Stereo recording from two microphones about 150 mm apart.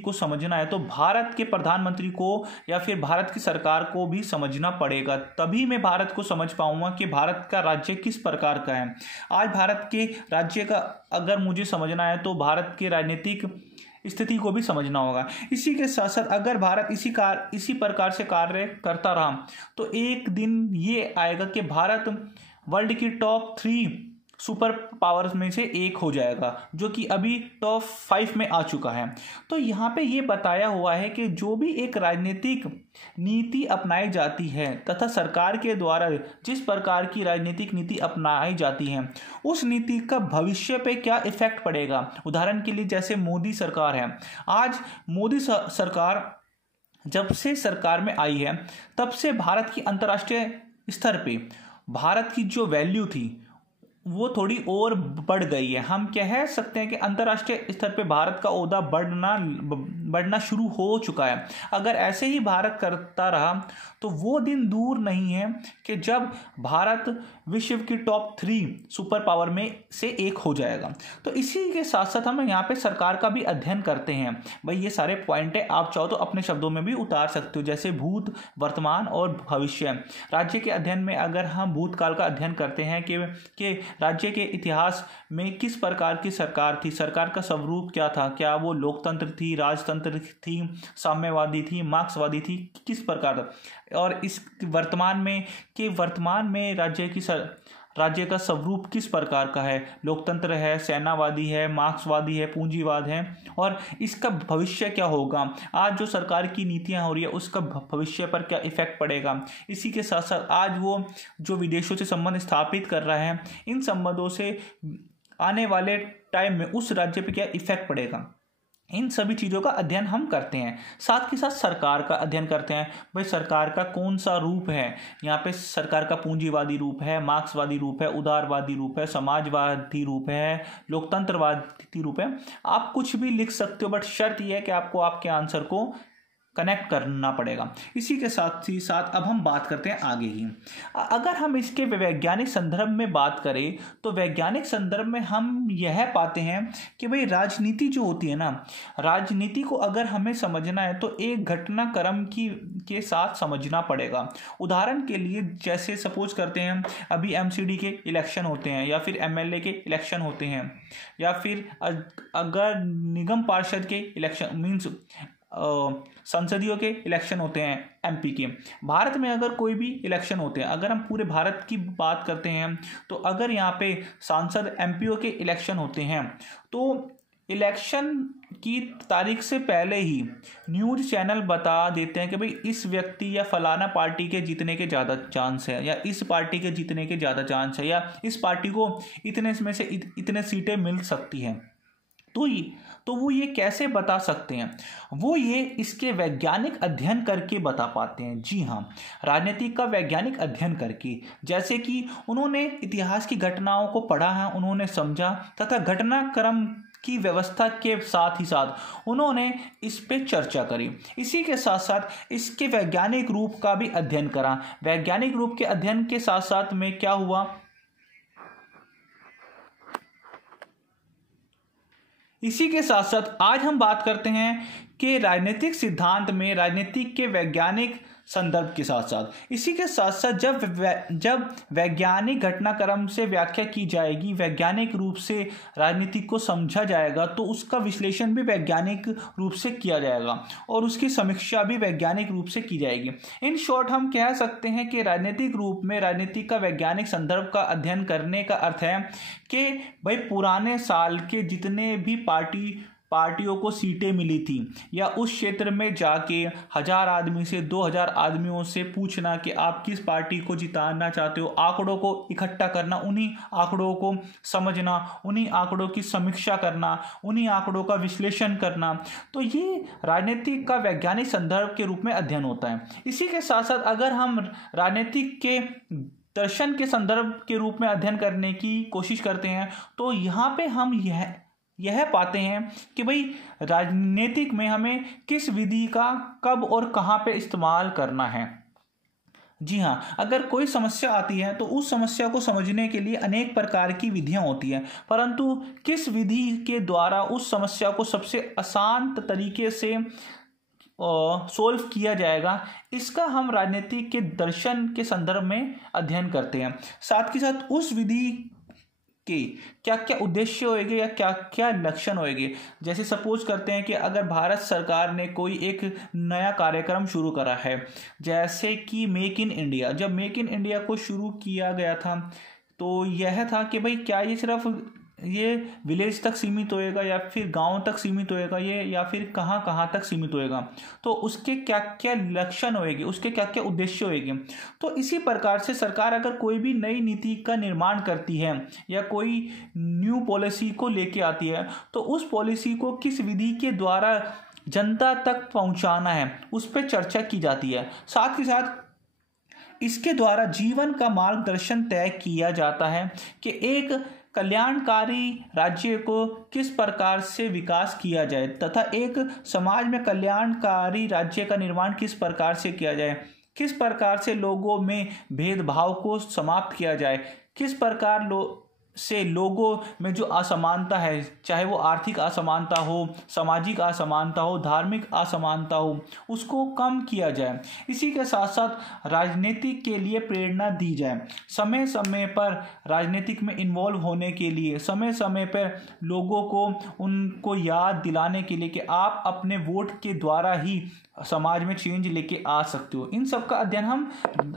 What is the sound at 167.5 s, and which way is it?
Speech, 40° left (ahead or behind).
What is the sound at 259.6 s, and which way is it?
Speech, 75° left (ahead or behind).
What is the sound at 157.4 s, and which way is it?
Speech, 45° left (ahead or behind).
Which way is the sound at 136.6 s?
35° left (ahead or behind).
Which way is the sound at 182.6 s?
40° left (ahead or behind).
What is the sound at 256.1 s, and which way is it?
Speech, 50° left (ahead or behind).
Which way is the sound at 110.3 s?
60° left (ahead or behind).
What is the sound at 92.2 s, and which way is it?
Speech, 65° left (ahead or behind).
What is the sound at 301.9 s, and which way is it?
Speech, 35° left (ahead or behind).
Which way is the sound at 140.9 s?
45° left (ahead or behind).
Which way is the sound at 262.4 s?
45° left (ahead or behind).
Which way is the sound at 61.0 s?
40° left (ahead or behind).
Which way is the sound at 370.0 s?
35° left (ahead or behind).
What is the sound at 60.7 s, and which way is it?
Speech, 15° left (ahead or behind).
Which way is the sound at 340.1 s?
45° left (ahead or behind).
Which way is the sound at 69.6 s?
40° left (ahead or behind).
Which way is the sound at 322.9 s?
50° left (ahead or behind).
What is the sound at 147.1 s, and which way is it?
Speech, 65° left (ahead or behind).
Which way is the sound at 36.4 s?
35° left (ahead or behind).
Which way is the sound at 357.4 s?
65° left (ahead or behind).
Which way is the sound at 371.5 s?
35° left (ahead or behind).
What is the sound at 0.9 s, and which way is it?
Speech, 45° left (ahead or behind).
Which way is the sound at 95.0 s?
45° left (ahead or behind).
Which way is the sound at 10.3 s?
80° left.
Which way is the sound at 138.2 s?
70° left (ahead or behind).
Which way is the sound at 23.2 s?
45° left (ahead or behind).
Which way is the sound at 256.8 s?
35° left (ahead or behind).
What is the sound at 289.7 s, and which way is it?
Speech, 45° left (ahead or behind).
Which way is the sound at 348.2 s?
45° left (ahead or behind).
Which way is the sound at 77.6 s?
40° left (ahead or behind).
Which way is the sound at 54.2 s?
40° left (ahead or behind).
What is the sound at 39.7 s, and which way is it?
Speech, 50° left (ahead or behind).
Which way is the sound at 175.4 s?
35° left (ahead or behind).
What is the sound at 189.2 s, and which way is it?
Speech, 40° left (ahead or behind).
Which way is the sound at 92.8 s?
45° left (ahead or behind).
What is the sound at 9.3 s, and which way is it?
Speech, 70° left (ahead or behind).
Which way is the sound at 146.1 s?
50° left (ahead or behind).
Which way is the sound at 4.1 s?
50° left (ahead or behind).